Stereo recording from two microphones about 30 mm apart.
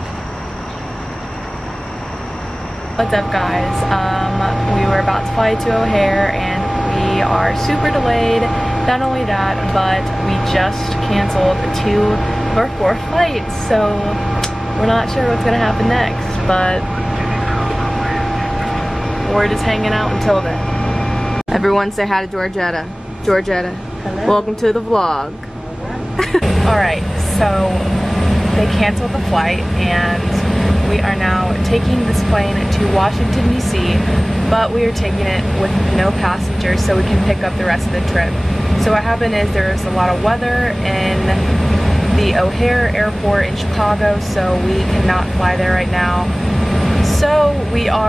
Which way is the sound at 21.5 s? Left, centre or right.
Centre.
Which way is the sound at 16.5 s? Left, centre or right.
Left.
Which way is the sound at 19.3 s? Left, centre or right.
Centre.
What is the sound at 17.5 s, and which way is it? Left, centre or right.
Vehicle, centre.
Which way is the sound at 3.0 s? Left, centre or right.
Centre.